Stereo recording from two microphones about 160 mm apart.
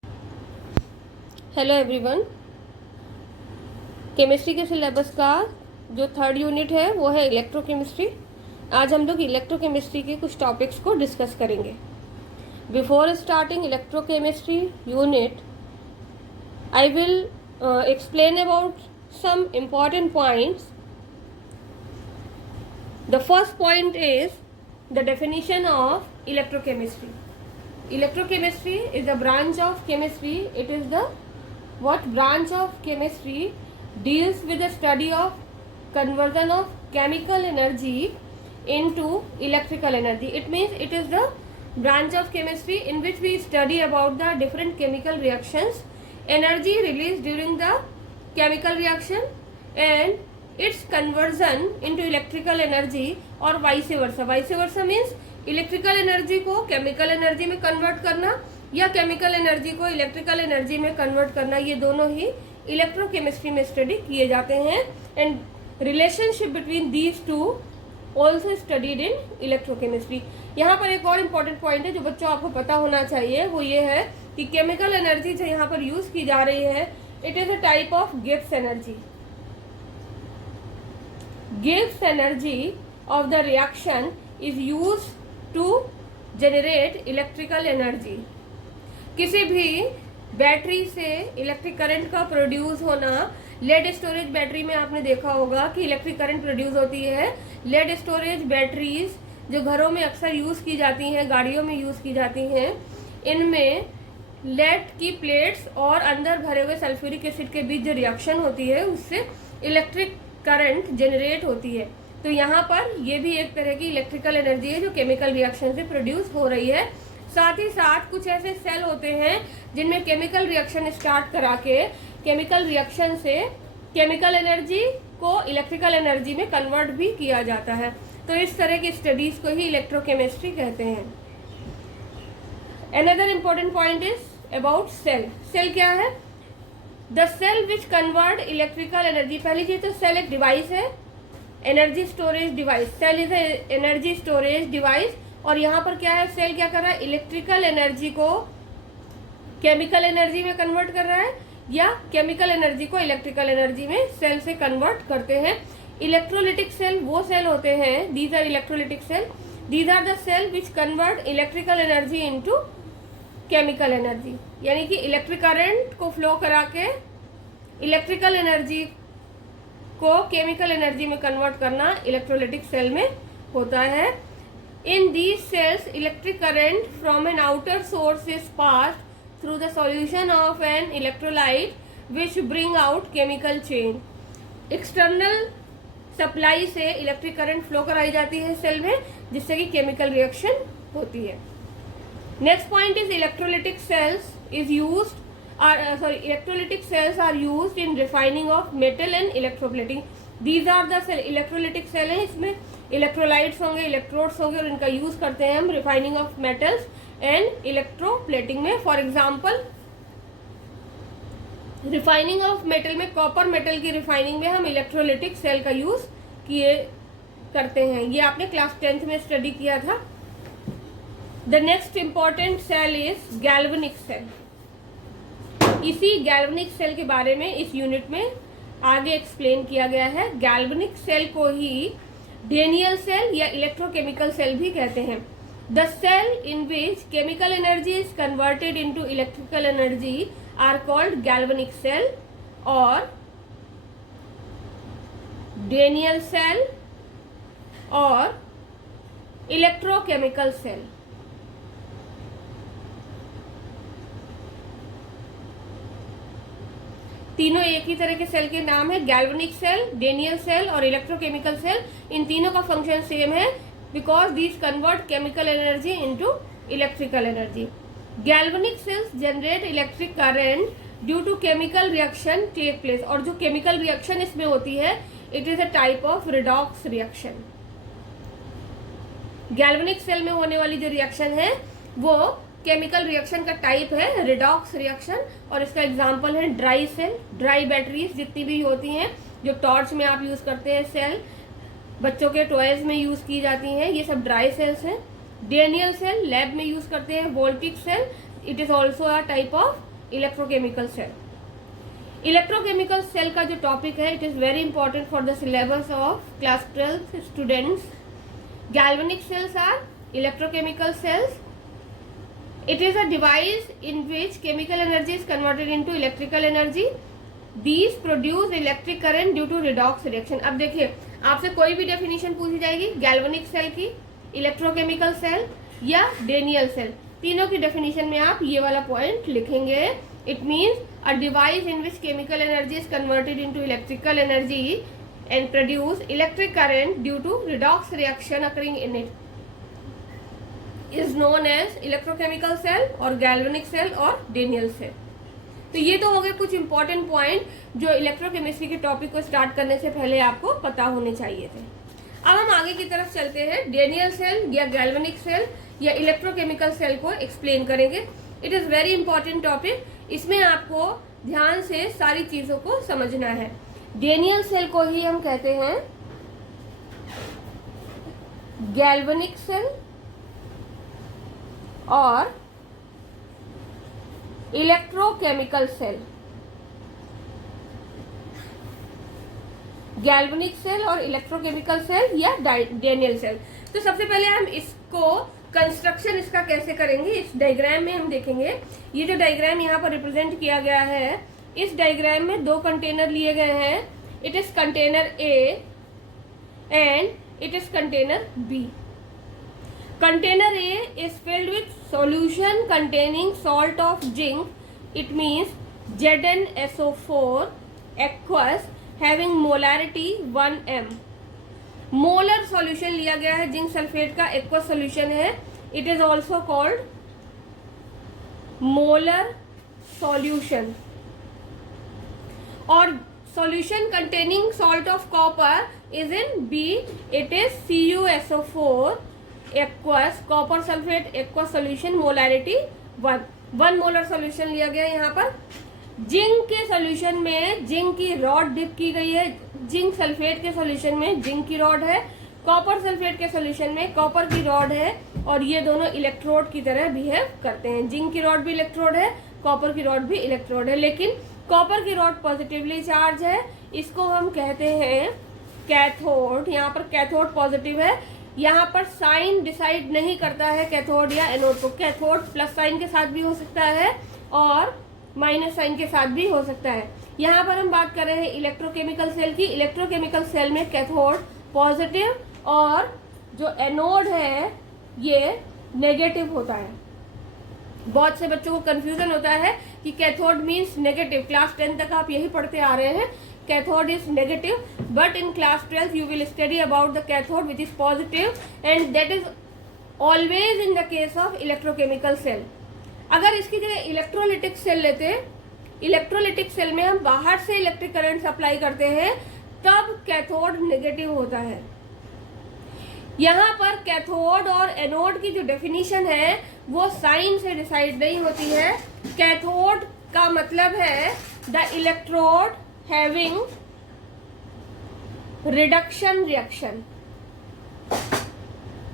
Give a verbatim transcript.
Hello everyone, chemistry के syllabus का जो थर्ड यूनिट है वो है इलेक्ट्रोकेमिस्ट्री। आज हम लोग इलेक्ट्रोकेमिस्ट्री के कुछ टॉपिक्स को डिस्कस करेंगे। Before starting electrochemistry unit I will explain about some important points. The first point is the definition of electrochemistry. Electrochemistry is a branch of chemistry. It is the what branch of chemistry deals with the study of conversion of chemical energy into electrical energy. It means it is the branch of chemistry in which we study about the different chemical reactions, energy released during the chemical reaction and its conversion into electrical energy or vice versa. Vice versa means electrical energy को chemical energy में convert करना या chemical energy को electrical energy में convert करना, ये दोनों ही electrochemistry में स्टडी किए जाते हैं and relationship between these two also studied in electrochemistry. यहाँ पर एक और इम्पॉर्टेंट पॉइंट है जो बच्चों आपको पता होना चाहिए, वो ये है कि केमिकल एनर्जी जो यहाँ पर यूज की जा रही है it is a type of Gibbs energy. Gibbs energy of the reaction is use to generate electrical energy. किसी भी बैटरी से इलेक्ट्रिक करंट का प्रोड्यूस होना, लेड स्टोरेज बैटरी में आपने देखा होगा कि इलेक्ट्रिक करंट प्रोड्यूस होती है। लेड स्टोरेज बैटरीज जो घरों में अक्सर यूज़ की जाती हैं, गाड़ियों में यूज़ की जाती हैं, इनमें लेड की प्लेट्स और अंदर भरे हुए सल्फ्यूरिक एसिड के बीच जो रिएक्शन होती है उससे इलेक्ट्रिक करंट जनरेट होती है। तो यहाँ पर ये भी एक तरह की इलेक्ट्रिकल एनर्जी है जो केमिकल रिएक्शन से प्रोड्यूस हो रही है। साथ ही साथ कुछ ऐसे सेल होते हैं जिनमें केमिकल रिएक्शन स्टार्ट करा के केमिकल रिएक्शन से केमिकल एनर्जी को इलेक्ट्रिकल एनर्जी में कन्वर्ट भी किया जाता है। तो इस तरह की स्टडीज को ही इलेक्ट्रोकेमिस्ट्री कहते हैं। Another important point is about cell. Cell क्या है? The cell which convert electrical energy. पहली चीज तो सेल एक डिवाइस है, energy storage device. Cell is energy storage device और यहाँ पर क्या है, सेल क्या कर रहा है, इलेक्ट्रिकल एनर्जी को केमिकल एनर्जी में कन्वर्ट कर रहा है या केमिकल एनर्जी को इलेक्ट्रिकल एनर्जी में सेल से कन्वर्ट करते हैं। इलेक्ट्रोलिटिक सेल वो सेल होते हैं, these are electrolytic cell, these are the cell which convert electrical energy into chemical energy. यानी कि इलेक्ट्रिक करंट को फ्लो करा के इलेक्ट्रिकल एनर्जी को केमिकल एनर्जी में कन्वर्ट करना इलेक्ट्रोलिटिक सेल में होता है। In these cells electric current from N outer source is passed through the solution of an electrolyte which bring out chemical change. External supply से electric current flow कराई जाती है cell में जिससे कि केमिकल रिएक्शन होती है। Next point is electrolytic sales is used Are, uh, sorry, electrolytic cells are used in refining of metal and electroplating. These are the cell, electrolytic cell है, इसमें electrolytes होंगे, electrodes होंगे और इनका यूज करते हैं हम refining of metals and electroplating में। For example, refining of metal में copper metal की refining में हम electrolytic cell का यूज किए करते हैं। ये आपने क्लास टेंथ में स्टडी किया था। The next important cell is galvanic cell. इसी गैल्वेनिक सेल के बारे में इस यूनिट में आगे एक्सप्लेन किया गया है। गैल्वेनिक सेल को ही डेनियल सेल या इलेक्ट्रोकेमिकल सेल भी कहते हैं। The cell in which chemical energy is converted into electrical energy are called galvanic cell और डेनियल सेल और इलेक्ट्रोकेमिकल सेल। तीनों एक ही तरह के सेल के नाम है, गैल्वेनिक सेल, डेनियल सेल और इलेक्ट्रोकेमिकल सेल। इन तीनों का फंक्शन सेम है because these convert chemical energy into electrical energy. Galvanic sales generate electric current due to chemical reaction take place. और जो केमिकल रिएक्शन इसमें होती है it is a type of redox reaction. Galvanic cell में होने वाली जो रिएक्शन है वो केमिकल रिएक्शन का टाइप है रिडॉक्स रिएक्शन, और इसका एग्जांपल है ड्राई सेल, ड्राई बैटरीज जितनी भी होती हैं जो टॉर्च में आप यूज़ करते हैं, सेल बच्चों के टॉयज में यूज़ की जाती हैं, ये सब ड्राई सेल्स हैं। डेनियल सेल लैब में यूज़ करते हैं। Voltaic cell it is also a type of electrochemical cell. Electrochemical cell का जो टॉपिक है it is very important for the syllabus of class twelfth students. Galvanic sales are electrochemical cells. It is a device in which chemical energy is converted into electrical energy. These produce electric current due to redox reaction. अब देखिए आपसे कोई भी definition पूछी जाएगी galvanic cell की, electrochemical cell या Daniel cell, तीनों की डेफिनेशन में आप ये वाला पॉइंट लिखेंगे. It means a device in which chemical energy is converted into electrical energy and produce electric current due to redox reaction occurring in it is known as electrochemical cell और galvanic cell और Daniell cell. तो ये तो हो गए कुछ important point जो electrochemistry के टॉपिक को स्टार्ट करने से पहले आपको पता होने चाहिए थे. अब हम आगे की तरफ चलते हैं. डेनियल सेल या गैल्वेनिक सेल या इलेक्ट्रोकेमिकल सेल को एक्सप्लेन करेंगे. It is very important topic. इसमें आपको ध्यान से सारी चीज़ों को समझना है. डेनियल सेल को ही हम कहते हैं गैल्वेनिक सेल और इलेक्ट्रोकेमिकल सेल. गैल्वेनिक सेल और इलेक्ट्रोकेमिकल सेल या डेनियल सेल. तो सबसे पहले हम इसको कंस्ट्रक्शन इसका कैसे करेंगे इस डायग्राम में हम देखेंगे. ये जो डायग्राम यहाँ पर रिप्रेजेंट किया गया है, इस डायग्राम में दो कंटेनर लिए गए हैं. It is container A and it is container B. Container A is filled with solution containing salt of zinc. It means Z n S O four aqueous having molarity one m. Molar solution लिया गया है zinc sulphate का, aqueous solution है. It is also called molar solution. और solution containing salt of copper is in B. It is C u S O four aqueous copper sulphate aqueous solution molarity one one molar solution लिया गया है. यहाँ पर zinc के solution में zinc की rod dip की गई है. जिंक सल्फेट के सोल्यूशन में जिंक की रॉड है, कॉपर सल्फेट के सोल्यूशन में कॉपर की रॉड है, और ये दोनों इलेक्ट्रोड की तरह बिहेव करते हैं. जिंक की रॉड भी इलेक्ट्रोड है, कॉपर की रॉड भी इलेक्ट्रोड है, लेकिन कॉपर की रॉड पॉजिटिवली चार्ज है. इसको हम कहते हैं कैथोड. यहाँ पर कैथोड पॉजिटिव है. यहाँ पर साइन डिसाइड नहीं करता है कैथोड या एनोड को. कैथोड प्लस साइन के साथ भी हो सकता है और माइनस साइन के साथ भी हो सकता है. यहाँ पर हम बात कर रहे हैं इलेक्ट्रोकेमिकल सेल की. इलेक्ट्रोकेमिकल सेल में कैथोड पॉजिटिव और जो एनोड है ये नेगेटिव होता है. बहुत से बच्चों को कंफ्यूजन होता है कि cathode means negative. Class ten तक आप यही पढ़ते आ रहे हैं, cathode is negative, but in class twelve you will study about the cathode which is positive, and that is always in the case of electrochemical cell. अगर इसकी जगह electrolytic cell लेते हैं, इलेक्ट्रोलिटिक सेल में हम बाहर से इलेक्ट्रिक करंट सप्लाई करते हैं, तब कैथोड नेगेटिव होता है. यहाँ पर कैथोड और एनोड की जो डेफिनेशन है वो साइन से डिसाइड नहीं होती है. कैथोड का मतलब है the electrode having reduction reaction.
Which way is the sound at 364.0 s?
35° right (ahead or behind).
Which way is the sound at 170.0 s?
50° right (ahead or behind).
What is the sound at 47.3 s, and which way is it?
A woman's voice, 60° right (ahead or behind).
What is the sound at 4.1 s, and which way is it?
A woman's voice, 35° right (ahead or behind).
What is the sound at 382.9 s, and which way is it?
A woman's voice, 45° right (ahead or behind).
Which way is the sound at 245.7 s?
45° right (ahead or behind).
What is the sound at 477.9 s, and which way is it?
A woman's voice, 50° right (ahead or behind).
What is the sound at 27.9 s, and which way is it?
A woman's voice, 55° right (ahead or behind).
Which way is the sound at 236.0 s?
45° right (ahead or behind).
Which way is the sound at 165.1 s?
50° right (ahead or behind).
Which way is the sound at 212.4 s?
50° right (ahead or behind).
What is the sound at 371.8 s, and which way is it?
A woman's voice, 25° right (ahead or behind).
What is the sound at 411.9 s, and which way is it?
A woman's voice, 50° right (ahead or behind).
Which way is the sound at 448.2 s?
45° right (ahead or behind).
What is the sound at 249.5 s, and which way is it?
A woman's voice, 45° right (ahead or behind).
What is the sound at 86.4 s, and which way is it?
A woman's voice, 60° right (ahead or behind).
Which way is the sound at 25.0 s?
45° right (ahead or behind).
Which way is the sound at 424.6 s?
60° right (ahead or behind).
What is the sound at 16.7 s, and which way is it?
A woman's voice, 30° right (ahead or behind).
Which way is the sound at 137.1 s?
45° right (ahead or behind).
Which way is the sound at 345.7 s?
65° right (ahead or behind).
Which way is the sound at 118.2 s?
60° right (ahead or behind).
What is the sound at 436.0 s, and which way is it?
A woman's voice, 40° right (ahead or behind).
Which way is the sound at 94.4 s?
55° right (ahead or behind).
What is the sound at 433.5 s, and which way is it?
A woman's voice, 50° right (ahead or behind).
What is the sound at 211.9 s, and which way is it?
A woman's voice, 45° right (ahead or behind).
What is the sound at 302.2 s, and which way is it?
A woman's voice, 45° right (ahead or behind).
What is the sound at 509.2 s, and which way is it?
A woman's voice, 50° right (ahead or behind).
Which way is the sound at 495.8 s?
55° right (ahead or behind).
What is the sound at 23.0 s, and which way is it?
A woman's voice, 30° right (ahead or behind).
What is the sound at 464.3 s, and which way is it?
A woman's voice, 40° right (ahead or behind).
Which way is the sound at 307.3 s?
50° right (ahead or behind).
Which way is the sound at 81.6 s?
40° right (ahead or behind).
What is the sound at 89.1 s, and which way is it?
A woman's voice, 60° right (ahead or behind).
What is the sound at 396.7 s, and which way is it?
A woman's voice, 40° right (ahead or behind).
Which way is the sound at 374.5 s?
25° right (ahead or behind).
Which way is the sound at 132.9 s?
40° right (ahead or behind).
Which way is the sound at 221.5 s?
45° right (ahead or behind).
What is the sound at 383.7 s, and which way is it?
A woman's voice, 60° right (ahead or behind).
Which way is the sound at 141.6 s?
50° right (ahead or behind).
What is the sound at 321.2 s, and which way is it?
A woman's voice, 65° right (ahead or behind).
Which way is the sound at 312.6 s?
50° right (ahead or behind).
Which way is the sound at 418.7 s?
45° right (ahead or behind).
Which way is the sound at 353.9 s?
65° right (ahead or behind).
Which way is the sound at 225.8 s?
45° right (ahead or behind).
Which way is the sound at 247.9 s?
45° right (ahead or behind).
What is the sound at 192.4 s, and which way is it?
A woman's voice, 50° right (ahead or behind).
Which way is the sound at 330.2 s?
50° right (ahead or behind).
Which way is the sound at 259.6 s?
45° right (ahead or behind).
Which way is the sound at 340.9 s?
60° right (ahead or behind).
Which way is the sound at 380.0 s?
25° right (ahead or behind).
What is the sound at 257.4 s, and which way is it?
A woman's voice, 50° right (ahead or behind).